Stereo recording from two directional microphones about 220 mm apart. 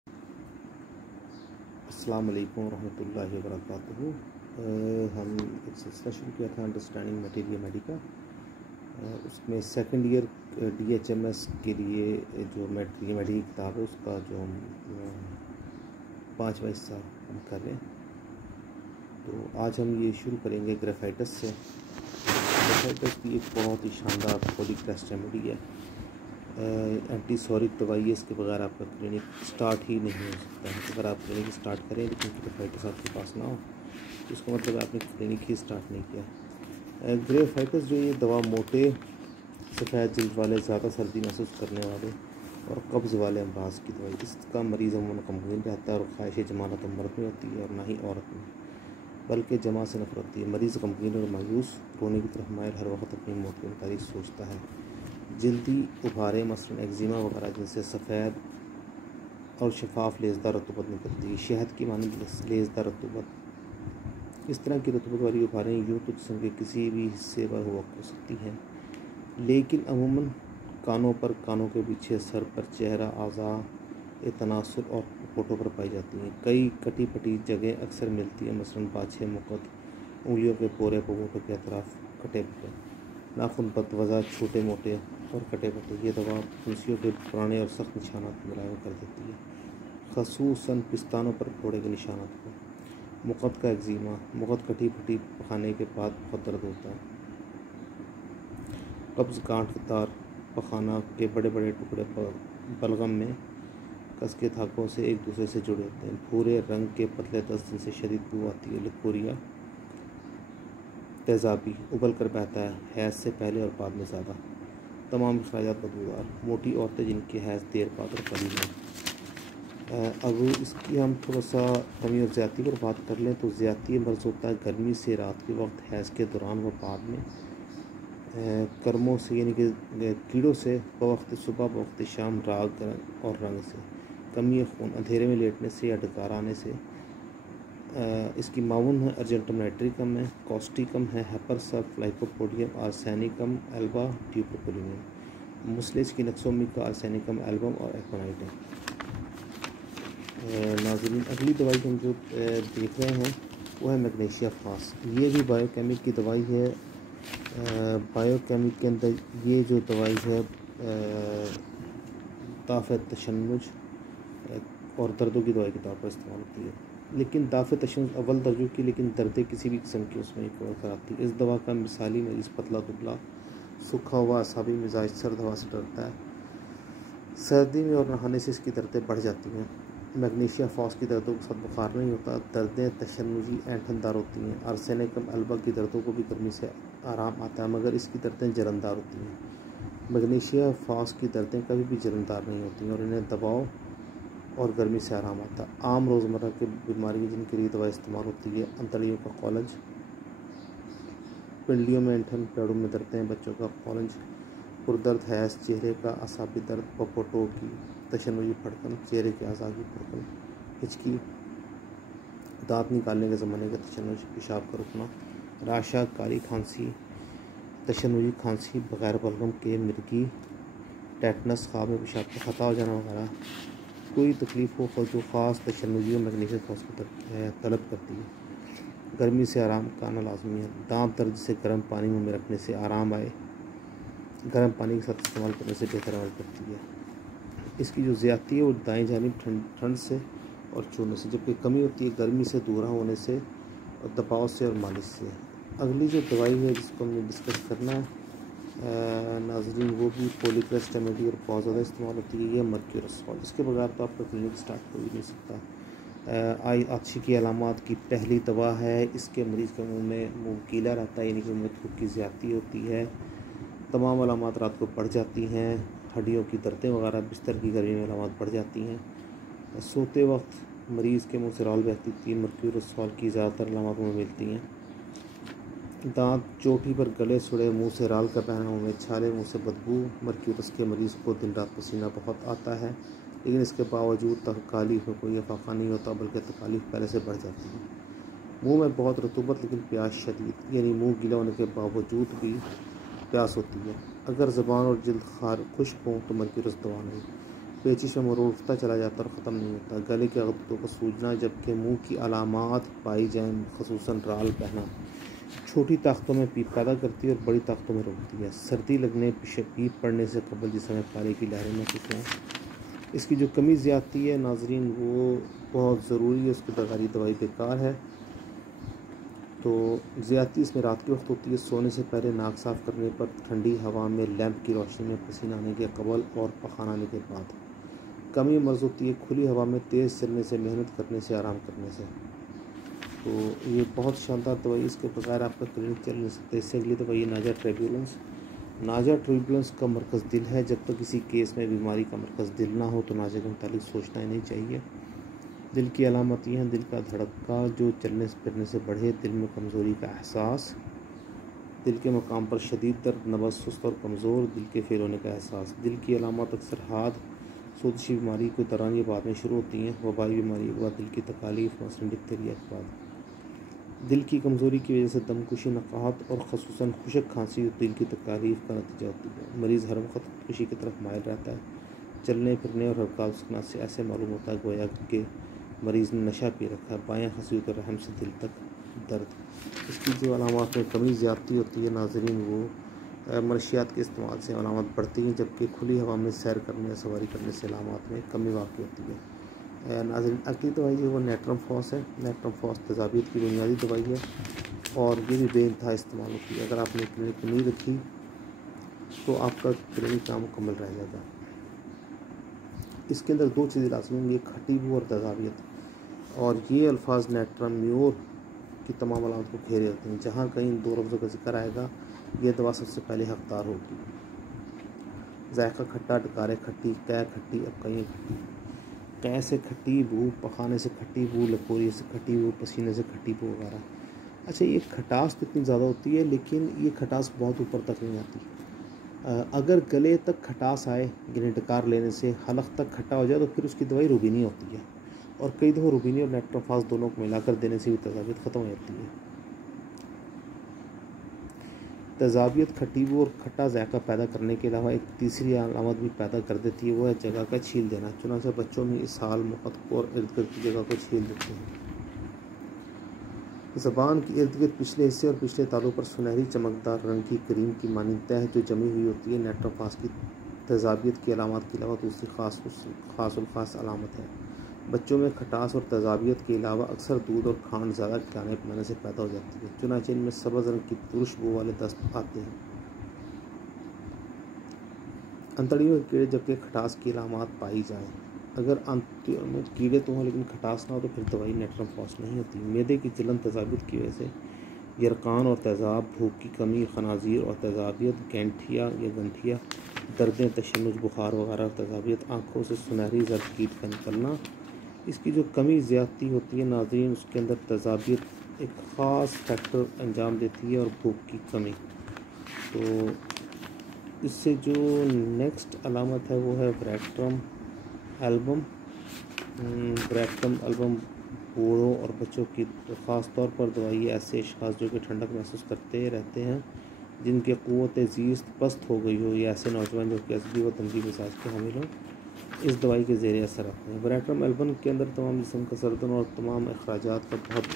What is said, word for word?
अस्सलाम वालेकुम रहमतुल्लाहि व बरकातुहू। हम एक सिलसिला शुरू किया था अंडरस्टैंडिंग मटेरिया मेडिका, उसमें second year D H M S के लिए जो मटेरिया मेडिका की किताब है उसका जो हम पाँचवा हिस्सा हम कर रहे हैं। तो आज हम ये शुरू करेंगे ग्रेफाइटिस से। ग्रेफाइटिस की एक बहुत ही शानदार फोलिक टेस्ट रेमेडी है, एंटीसोरिक दवाई है, इसके बगैर आपका क्लिनिक स्टार्ट ही नहीं हो सकता है। अगर आप क्लिनिक स्टार्ट करें लेकिन ग्रेफाइटिस आपके पास ना हो तो इसका मतलब आपने क्लिनिक ही स्टार्ट नहीं किया। ग्रेफाइटिस जो ये दवा मोटे सफ़ेद जल्द वाले, ज़्यादा सर्दी महसूस करने वाले और कब्ज़ वाले अमराज की दवाई, इसका मरीज़ अमूमन कमज़ोर रहता है और ख्वाहिश जमाना तो मर्द में होती है और ना ही औरत में, बल्कि जमा से नफरत होती है। मरीज़ गमगीन और मायूस, रोने की तरफ मायल, हर वक्त अपनी मौत के मुताबिक सोचता है। जल्दी उभारे मसलन एक्जिमा वगैरह जिनसे सफ़ेद और शफाफ लेज़दार रतूबत निकलती है, शहद की मानद लेज़दार रतूबत, इस तरह की रतूबत वाली उभारें यूँ तो जिस्म के किसी भी हिस्से पर हुआ हो सकती हैं, लेकिन अमूमन कानों पर, कानों के पीछे, सर पर, चेहरा, आज़ा, तनासुर और पोटों पर पाई जाती हैं। कई कटी पटी जगह अक्सर मिलती है, मसलन पाछे, मुकद, उंगलियों के पोरे पोटों के अतराफ कटे पटे, नाखून बदवज़ा, छोटे मोटे और कटे पटे। ये दवा फुंसियों के पुराने और सख्त निशानात मुलायम कर देती है, ख़ुसूसन पिस्तानों पर फोड़े के निशानात को। मुकद का एक्जिमा, मुकद कटी फटी पखाने के बाद बहुत दर्द होता है। कब्ज़, गांठदार पखाना के बड़े बड़े टुकड़े बलगम में कस के धागों से एक दूसरे से जुड़े होते हैं। भूरे रंग के पतले दस्त जिनसे शदीद बू आती है। लिकोरिया, तेज़ाबी, उबल कर बहता है, हैज़ से पहले और बाद में ज़्यादा। तमाम अखराजात बदबूदार। मोटी औरतें जिनकी हैज़ देर बाद और करीब है। अब इसकी हम थोड़ा सा कमी और ज़्यादती पर बात कर लें तो ज़्यादती मर्ज़ होता है गर्मी से रात के वक्त, हैज़ के दौरान व बाद में, कर्मों से यानी कि कीड़ों से, बवक्त सुबह बवक्त शाम, राग और रंग से, कमी खून, अंधेरे में लेटने से या डकार आने से। इसकी माउन है अर्जेंटम नाइट्रिकम है, कॉस्टिकम है, हेपरसफ, लाइकोपोडियम, आर्सेनिकम, एल्बा, ट्यूबरकुलिन। मुस्लिस की नक्सोमी का आर्सेनिकम, एल्बम और एक्वानाइट है। नाज़रीन, अगली दवाई हम जो देख रहे हैं वो है मैग्नीशिया फास। ये भी बायोकेमिक की दवाई है। बायोकेमिक के अंदर ये जो दवाई है दाफ़ तशन्नुज और दर्दों की दवाई के तौर पर इस्तेमाल होती है, लेकिन दाफ़ तशन्नुज अव्वल दर्जों की, लेकिन दर्द किसी भी किस्म की उसमें कवर कराती है। इस दवा का मिसाली मरीज़ पतला दुबला, सूखा हुआ, असाबी मिजाज, सर्द हवा से डरता है। सर्दी में और नहाने से इसकी दर्दें बढ़ जाती हैं। मैग्नीशिया फॉस की दर्दों के साथ बुखार नहीं होता, दर्दें तशन्नुजी ऐंठनदार होती हैं। आर्सेनिकम एल्बा की दर्दों को भी गर्मी से आराम आता है, मगर इसकी दर्दें जलनदार होती हैं। मैग्नीशिया फॉस की दर्दें कभी भी जलनदार नहीं होती हैं और इन्हें दबाव और गर्मी से आराम आता है। आम रोज़मर्रा की बीमारी जिनके लिए दवा इस्तेमाल होती है, अंतड़ियों का कॉलज, पिंडलियों में ऐंठन, पेड़ों में दर्दें, बच्चों का कॉलज, पुरदर्द, हैज़, चेहरे का असाबी दर्द, पपोटों की तशन्नुजी फड़कन, चेहरे के आज़ा की फड़कन, हिचकी, दांत निकालने के ज़माने का तशन्नुज, पेशाब का रुकना, राशा, काली खांसी, तशन्नुजी खांसी बग़ैर बलगम के, मिर्गी, टेटनस, ख्वाब में पेशाब का खता हो जाना वगैरह। कोई तकलीफ़ हो जो ख़ास तशन्नुजी और मैग्नीशिया फॉस को तलब करती है। गर्मी से आराम का आना लाजमी है। दांत दर्द से गर्म पानी मुँह में रखने से आराम आए, गर्म पानी के साथ इस्तेमाल करने से बेहतर अमल करती है। इसकी जो ज़्यादती है वो दाएं जानिब ठंड ठंड से और चूने से, जबकि कमी होती है गर्मी से, दूर होने से और दबाव से और मालिश से। अगली जो दवाई है जिसको हमने डिस्कस करना है नाज़रीन, वो भी फोलिक टेस्ट रेमेडी और बहुत ज़्यादा इस्तेमाल होती है, ये मर्क्यूरसोल। इसके बगैर तो आपका क्लिनिक स्टार्ट हो ही नहीं सकता। आई आछी की अलामात की पहली दवा है। इसके मरीज़ के मुँह में मुँह गीला रहता है, यानी कि मुँह थूक की ज़्यादती होती है। तमाम अलामात रात को बढ़ जाती हैं, हड्डियों की दर्दें वगैरह, बिस्तर की गर्मी में अलामात बढ़ जाती हैं। सोते वक्त मरीज़ के मुँह से रौल बहती थी। मर्क्यूरसोल की ज़्यादातर अलामात में मिलती हैं। दांत चोटी पर गले सुड़े, मुंह से राल कर पैरों में छाले, मुंह से बदबू। मर्क्यूरस के मरीज़ को दिन रात पसीना बहुत आता है, लेकिन इसके बावजूद तकालीफ में कोई इफाक़ा नहीं होता, बल्कि तकालीफ पहले से बढ़ जाती है। मुंह में बहुत रतूबत लेकिन प्यास शदीद, यानी मुंह गीला होने के बावजूद भी प्यास होती है। अगर ज़बान और जिल्द खार खुश्क हों तो मर्क्यूरस दवा नहीं। पेचिश में मरूर उठता चला जाता और ख़त्म नहीं होता। गले के गद्दों को सूजना, जबकि मुंह की अलामात पाई जाएँ, ख़ुसूसन राल बहना छोटी ताकतों में पीप पैदा करती है और बड़ी ताकतों में रोकती है। सर्दी लगने, पीप पड़ने से कबल जिसमें पारे की लहरें महसूस हों। इसकी जो कमी ज़्यादती है नाजरीन वो बहुत ज़रूरी है, उसकी बगैर दवाई बेकार है। तो ज़्यादती इसमें रात के वक्त होती है। सोने से पहले नाक साफ़ करने पर, ठंडी हवा में लैंप की रोशनी में, पसीना आने के कबल और पखाना आने के बाद। कमी मर्ज होती है खुली हवा में तेज़ चलने से, मेहनत करने से, आराम करने से। तो ये बहुत शानदार दवाई, इसके बगैर आपका क्लिनिक चल नहीं सकता। इससे अगली दवाई नाजा ट्रिब्यूलेंस। नाजा ट्रिब्यूलेंस का मरकज़ दिल है। जब तक किसी केस में बीमारी का मरकज़ दिल ना हो तो नाजा के मुतालिक सोचना ही नहीं चाहिए। दिल की अलामत ये हैं, दिल का धड़का जो चलने फिरने से बढ़े, दिल में कमज़ोरी का एहसास, दिल के मकाम पर शदीद दर्द, नब्ज़ सुस्त और कमज़ोर, दिल के फेल होने का एहसास। दिल की अलामत अक्सर हाथ सोजशी बीमारी के दौरान ये बाद में शुरू होती हैं। वबाई बीमारी के बाद, दिल की तकालीफ मसलन डिप्थीरिया के बाद। दिल की कमज़ोरी की वजह से दमकुशी, नक़ाहत और ख़ुसूसन खुशक खांसी दिल की तकालीफ का नतीजा होती है। मरीज़ हर वक्त खुशी की तरफ मायल रहता है। चलने फिरने और हरकत सुकना से ऐसे मालूम होता है गोया कि मरीज़ ने नशा पी रखा है। बायाँ खसी तो रहम से दिल तक दर्द। इसकी जो अलामात में कमी ज़्यादती होती है नाजरीन वो मनशियात के इस्तेमाल से अलामत बढ़ती हैं, जबकि खुली हवा में सैर करने या सवारी करने से अलामात में कमी वाक़ई होती है। नाज़रीन अगली दवाई जो वो नेट्रम फॉस है। नेट्रम फॉस तेज़ाबियत की बुनियादी दवाई है और ये भी बेइंतहा इस्तेमाल होती है। अगर आपने क्लिनिक नहीं रखी तो आपका क्लिनिक नामुकम्मल रह जाएगा। इसके अंदर दो चीज़ें लाज़िम होंगी, खट्टी बू और तेज़ाबियत। और ये अल्फाज नेट्रम म्योर की तमाम अलामत को घेरे होते हैं। जहाँ कहीं दो लफ्ज़ों का जिक्र आएगा ये दवा सबसे पहले हकदार होगी। जायका खट्टा, डकारे खट्टी, कै खट्टी, अबकई खट्टी। कै से खट्टी बू, पखाने से खट्टी बू, लकोरी से खट्टी बू, पसीने से खट्टी बू वगैरह। अच्छा, ये खटास तो इतनी ज़्यादा होती है लेकिन ये खटास बहुत ऊपर तक नहीं आती। अगर गले तक खटास आए, यानी डकार लेने से हलक तक खट्टा हो जाए तो फिर उसकी दवाई रूबीनी होती है। और कई दफ़ा रूबीनी और नेट्रम फॉस दोनों को मिलाकर देने से भी तेज़ाबियत ख़त्म हो जाती है। तेज़ाबियत खट्टी बू और खट्टा जायका पैदा करने के अलावा एक तीसरी अलामत भी पैदा कर देती है, वो है जगह का छील देना। चुनांचे बच्चों में इसहाल, मुक़त और इर्द गिर्द की जगह को छील देते हैं। ज़बान के इर्द गिर्द पिछले हिस्से और पिछले तालों पर सुनहरी चमकदार रंग की क्रीम की मानी तह जो जमी हुई होती है, नेट्रम फॉस की तेज़ाबियत की अलामत के अलावा दूसरी ख़ास ख़ास और ख़ास अलामत है। बच्चों में खटास और तेज़ाबियत के अलावा अक्सर दूध और खांड ज़्यादा खिलाने पिलाने से पैदा हो जाती है। चुनांचे इनमें सब्ज़ रंग की तुरश बू वाले दस्त आते हैं। अंतड़ियों के कीड़े, जबकि खटास की अलामत पाई जाएँ। अगर अंतड़ियों में कीड़े तो हों लेकिन खटास ना हो तो फिर दवाई नेट्रम फॉस नहीं होती। मैदे की जलन तेज़ाबियत की वजह से, यरकान और तेज़ाब, भूख की कमी, खनाजीर और तेज़ाबियत, गैंठिया या गंठिया, दर्दें, तशन्नुज, बुखार वगैरह, तेज़ाबियत, आँखों से सुनहरी जर्द कीट का निकलना। इसकी जो कमी ज़्यादती होती है नाज़रीन उसके अंदर तेज़ाबियत एक ख़ास फैक्टर अंजाम देती है और भूख की कमी। तो इससे जो नेक्स्ट अलामत है वो है ब्रैक्टम एल्बम। ब्रैक्टम एल्बम बूढ़ों और बच्चों की ख़ास तौर पर दवाई ऐसे अशख़ास जो कि ठंडक महसूस करते रहते हैं, जिनकी क़ुव्वत ज़ीस्त पस्त हो गई हो, या ऐसे नौजवान जो कि अज़बी व तंबी मिजाज के हामिल हों, इस दवाई के ज़ेरे असर आते हैं। ब्रैक्टम एल्बम के अंदर तमाम जिस्म का सर्दन और तमाम अखराजात का बहुत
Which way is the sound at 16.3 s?
15° left (ahead or behind).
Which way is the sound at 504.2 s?
10° left (ahead or behind).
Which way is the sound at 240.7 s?
15° left (ahead or behind).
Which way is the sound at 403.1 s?
15° left (ahead or behind).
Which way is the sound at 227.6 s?
15° left (ahead or behind).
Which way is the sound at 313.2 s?
15° left (ahead or behind).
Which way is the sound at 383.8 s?
10° left (ahead or behind).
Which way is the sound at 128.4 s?
10° left (ahead or behind).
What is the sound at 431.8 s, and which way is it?
Speech, 15° left (ahead or behind).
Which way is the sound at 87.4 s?
10° left (ahead or behind).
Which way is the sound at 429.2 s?
15° left (ahead or behind).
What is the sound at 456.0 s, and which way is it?
Speech, 10° left (ahead or behind).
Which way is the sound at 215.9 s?
15° left (ahead or behind).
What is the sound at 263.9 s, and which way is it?
Speech, 15° left (ahead or behind).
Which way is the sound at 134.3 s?
15° left (ahead or behind).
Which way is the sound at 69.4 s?
10° left (ahead or behind).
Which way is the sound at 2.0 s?
15° left (ahead or behind).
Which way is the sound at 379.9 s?
5° right (ahead or behind).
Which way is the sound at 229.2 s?
15° left (ahead or behind).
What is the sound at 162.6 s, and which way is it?
Speech, 10° left (ahead or behind).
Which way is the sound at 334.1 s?
15° left (ahead or behind).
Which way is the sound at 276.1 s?
10° left (ahead or behind).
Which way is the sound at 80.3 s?
10° left (ahead or behind).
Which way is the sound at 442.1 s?
15° left (ahead or behind).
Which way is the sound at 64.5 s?
10° left (ahead or behind).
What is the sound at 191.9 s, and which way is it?
Speech, 15° left (ahead or behind).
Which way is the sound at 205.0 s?
10° left (ahead or behind).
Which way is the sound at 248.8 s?
10° left (ahead or behind).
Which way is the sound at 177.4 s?
15° left (ahead or behind).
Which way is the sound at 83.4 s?
10° left (ahead or behind).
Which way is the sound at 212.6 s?
10° left (ahead or behind).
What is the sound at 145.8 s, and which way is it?
Speech, 10° left (ahead or behind).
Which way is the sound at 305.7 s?
15° left (ahead or behind).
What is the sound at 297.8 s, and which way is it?
Speech, 15° left (ahead or behind).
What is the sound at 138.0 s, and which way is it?
Speech, 10° left (ahead or behind).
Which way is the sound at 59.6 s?
15° left (ahead or behind).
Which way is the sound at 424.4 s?
15° left (ahead or behind).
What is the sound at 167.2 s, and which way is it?
Speech, 15° left (ahead or behind).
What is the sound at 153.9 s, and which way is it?
Speech, 15° left (ahead or behind).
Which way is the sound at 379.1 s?
10° left (ahead or behind).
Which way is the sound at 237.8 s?
15° left (ahead or behind).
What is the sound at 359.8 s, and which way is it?
Speech, 10° left (ahead or behind).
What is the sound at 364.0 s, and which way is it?
Speech, 10° left (ahead or behind).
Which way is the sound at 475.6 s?
10° left (ahead or behind).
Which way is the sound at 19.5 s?
15° left (ahead or behind).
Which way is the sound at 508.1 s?
10° left (ahead or behind).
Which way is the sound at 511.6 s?
10° left (ahead or behind).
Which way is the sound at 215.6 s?
15° left (ahead or behind).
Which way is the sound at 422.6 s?
15° left (ahead or behind).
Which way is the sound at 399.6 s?
15° left (ahead or behind).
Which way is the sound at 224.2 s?
15° left (ahead or behind).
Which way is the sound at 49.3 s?
15° left (ahead or behind).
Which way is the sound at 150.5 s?
Centre (ahead or behind).